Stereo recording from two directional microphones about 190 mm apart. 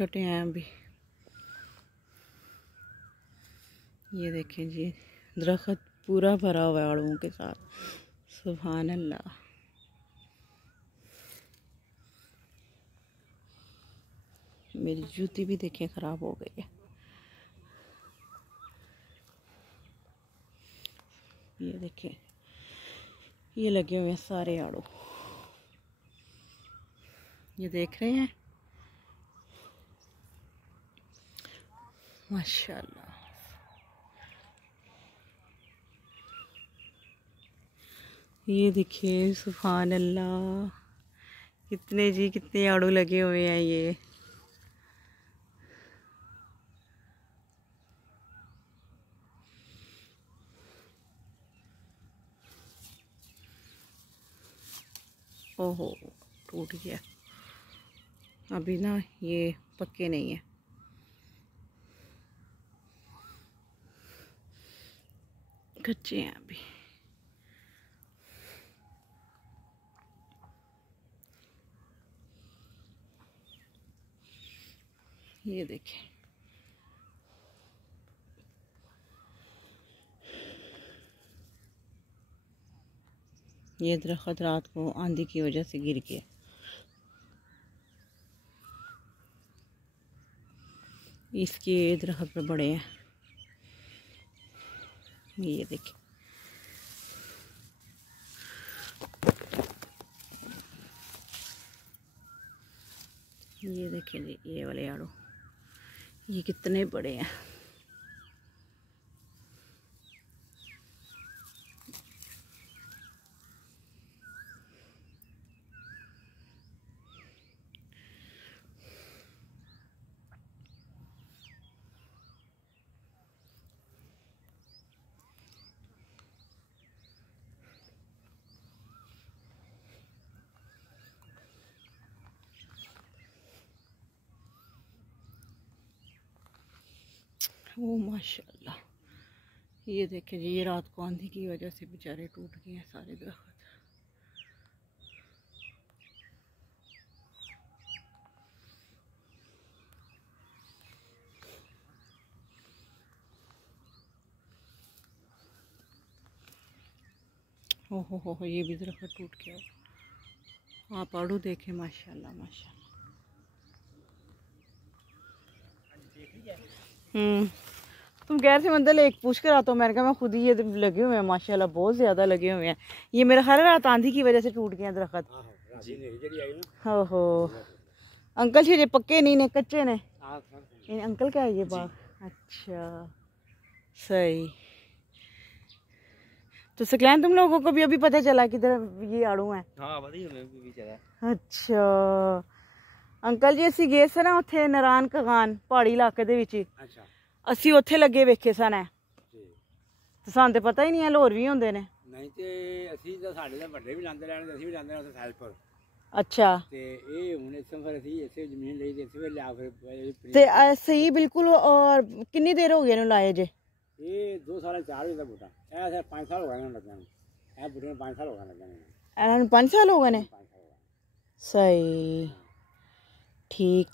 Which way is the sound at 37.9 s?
35° left (ahead or behind).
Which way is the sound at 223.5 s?
40° left (ahead or behind).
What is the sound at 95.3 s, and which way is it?
Speech, 30° left (ahead or behind).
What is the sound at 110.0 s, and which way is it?
Chicken, 60° left (ahead or behind).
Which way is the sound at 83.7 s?
30° left (ahead or behind).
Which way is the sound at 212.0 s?
50° left (ahead or behind).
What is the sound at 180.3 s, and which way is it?
Speech, 10° left (ahead or behind).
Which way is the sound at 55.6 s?
5° left (ahead or behind).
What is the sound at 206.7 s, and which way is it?
Speech, 65° left (ahead or behind).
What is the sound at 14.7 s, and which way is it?
Speech, 30° left (ahead or behind).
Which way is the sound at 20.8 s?
30° left (ahead or behind).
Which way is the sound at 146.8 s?
65° left (ahead or behind).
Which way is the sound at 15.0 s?
20° left (ahead or behind).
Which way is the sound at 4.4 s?
5° left (ahead or behind).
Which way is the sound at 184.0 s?
15° left (ahead or behind).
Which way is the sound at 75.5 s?
15° left (ahead or behind).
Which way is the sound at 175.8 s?
50° left (ahead or behind).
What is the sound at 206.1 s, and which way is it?
Speech, 30° left (ahead or behind).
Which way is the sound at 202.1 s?
30° left (ahead or behind).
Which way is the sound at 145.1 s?
65° left (ahead or behind).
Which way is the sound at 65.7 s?
5° left (ahead or behind).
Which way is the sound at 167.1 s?
10° right (ahead or behind).